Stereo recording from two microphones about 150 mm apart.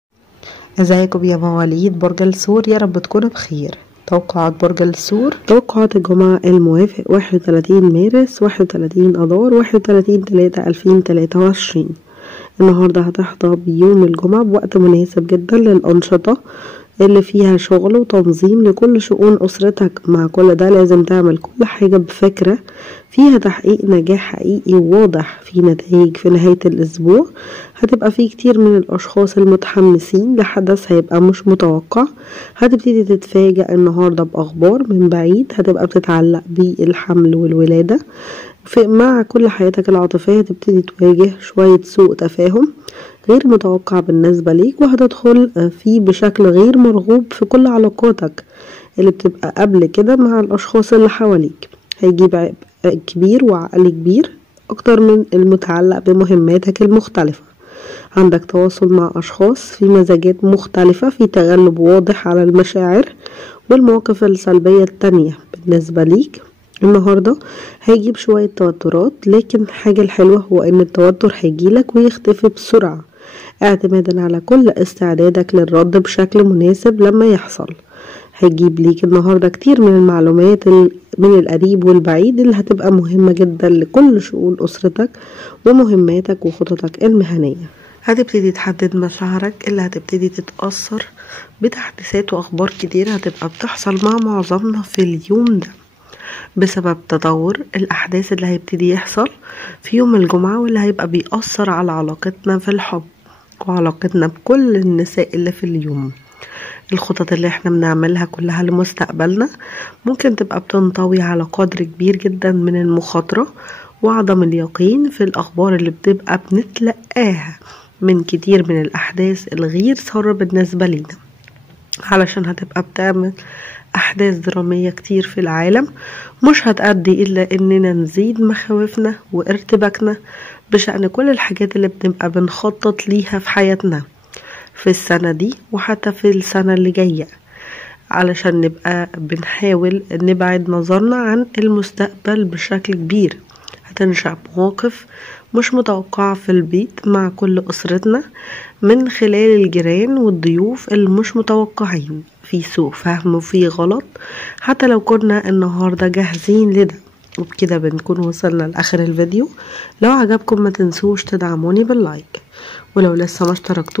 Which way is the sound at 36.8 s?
10° left (ahead or behind).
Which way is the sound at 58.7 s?
20° right (ahead or behind).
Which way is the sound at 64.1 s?
Centre (ahead or behind).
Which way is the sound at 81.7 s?
5° left (ahead or behind).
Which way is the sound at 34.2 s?
20° right (ahead or behind).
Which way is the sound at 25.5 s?
10° left (ahead or behind).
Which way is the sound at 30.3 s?
10° left (ahead or behind).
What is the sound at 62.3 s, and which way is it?
Speech, 15° right (ahead or behind).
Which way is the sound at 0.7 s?
30° left (ahead or behind).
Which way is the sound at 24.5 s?
15° right (ahead or behind).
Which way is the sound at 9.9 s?
15° right (ahead or behind).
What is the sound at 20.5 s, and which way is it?
Speech, 10° left (ahead or behind).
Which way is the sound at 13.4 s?
15° right (ahead or behind).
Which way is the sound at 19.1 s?
10° right (ahead or behind).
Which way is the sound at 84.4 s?
20° right (ahead or behind).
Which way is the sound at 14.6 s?
5° left (ahead or behind).